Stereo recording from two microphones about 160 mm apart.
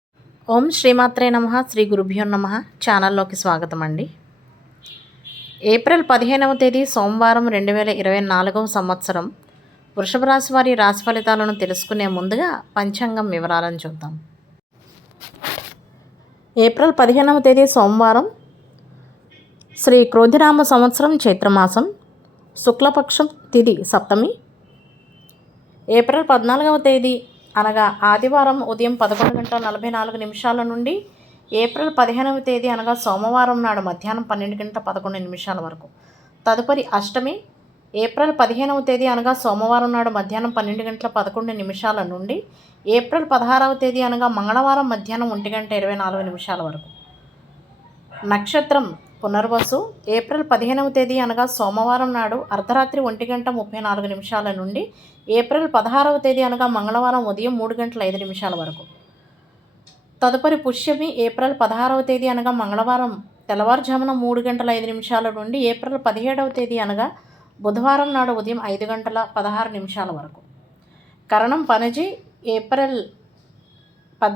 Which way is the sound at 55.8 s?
5° right (ahead or behind).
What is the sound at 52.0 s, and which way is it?
A woman's voice, 5° right (ahead or behind).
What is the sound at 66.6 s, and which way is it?
A woman's voice, 10° left (ahead or behind).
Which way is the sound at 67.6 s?
Centre (ahead or behind).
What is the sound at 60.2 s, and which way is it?
Speech, 5° right (ahead or behind).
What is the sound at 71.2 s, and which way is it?
A woman's voice, centre (ahead or behind).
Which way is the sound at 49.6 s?
10° left (ahead or behind).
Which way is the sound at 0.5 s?
10° right (ahead or behind).